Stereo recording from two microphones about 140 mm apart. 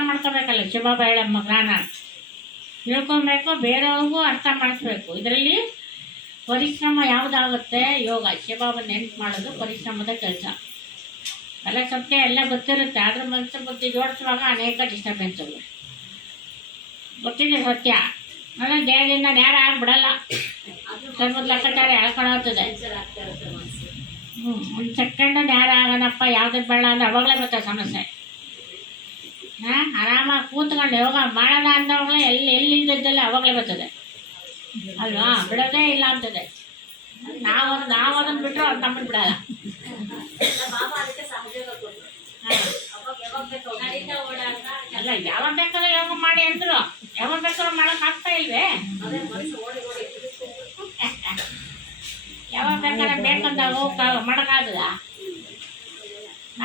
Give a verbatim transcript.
ಮಾಡ್ಕೋಬೇಕಲ್ಲ ಶಿವಬಾಬ ಹೇಳಮ್ಮ ಜ್ಞಾನ ತಿಳ್ಕೊಬೇಕು, ಬೇರೆಯವ್ರಿಗೂ ಅರ್ಥ ಮಾಡಿಸ್ಬೇಕು. ಇದರಲ್ಲಿ ಪರಿಶ್ರಮ ಯಾವುದಾಗುತ್ತೆ? ಯೋಗ. ಶಿವಬಾಬ ನೆನ್ಪು ಮಾಡೋದು ಪರಿಶ್ರಮದ ಕೆಲಸ. ಎಲ್ಲ ಸತ್ಯ ಎಲ್ಲ ಗೊತ್ತಿರುತ್ತೆ, ಆದ್ರೆ ಮನಸ್ಸು ಬುದ್ಧಿ ಜೋಡಿಸುವಾಗ ಅನೇಕ ಡಿಸ್ಟರ್ಬೆನ್ಸ್ಗಳು. ಗೊತ್ತಿದೆ ಸತ್ಯ, ಅಂದರೆ ದೇಹದಿಂದ ನೇರ ಆಗಿಬಿಡಲ್ಲ, ಸ್ವಲ್ಪ ಲೆಕ್ಕಾಚಾರ ಹೇಳ್ಕೊಳತ್ತದೆ. ಹ್ಞೂ ಒಂದು ಸೆಕೆಂಡು ನೇರ ಆಗೋಣಪ್ಪ, ಯಾವುದಕ್ಕೆ ಬೇಡ ಅಂದ್ರೆ ಅವಾಗಲೇ ಬರ್ತದೆ ಸಮಸ್ಯೆ. ಹಾಂ ಆರಾಮಾಗಿ ಕೂತ್ಕೊಂಡು ಯೋಗ ಮಾಡೋಣ ಅಂದವಾಗಲೇ ಎಲ್ಲಿ ಎಲ್ಲಿದ್ದಲ್ಲ ಅವಾಗಲೇ ಬರ್ತದೆ ಅಲ್ವಾ? ಬಿಡೋದೇ ಇಲ್ಲ ಅಂತದೆ. ನಾವು ನಾವು ಅದನ್ನು ಬಿಟ್ಟರು ಅದು ನಮ್ಮನ್ನು ಬಿಡಲ್ಲ. ಅಲ್ಲ ಯಾವಾಗ ಬೇಕಾದ್ರೂ ಯೋಗ ಮಾಡಿ ಅಂದ್ರು, ಯಾವಾಗ ಬೇಕಾದ್ರೂ ಮಾಡೋಕೆ ಆಗ್ತಾ ಇಲ್ವೇ? ಯಾವಾಗ ಬೇಕಾದ್ರೆ ಬೇಕಂದಾಗ ಮಾಡೋಕ್ಕಾಗಲ್ಲ.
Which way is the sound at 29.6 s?
30° right (ahead or behind).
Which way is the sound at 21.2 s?
30° right (ahead or behind).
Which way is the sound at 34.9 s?
30° right (ahead or behind).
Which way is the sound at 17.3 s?
25° right (ahead or behind).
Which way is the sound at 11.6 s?
30° right (ahead or behind).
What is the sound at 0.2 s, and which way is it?
Speech, 25° right (ahead or behind).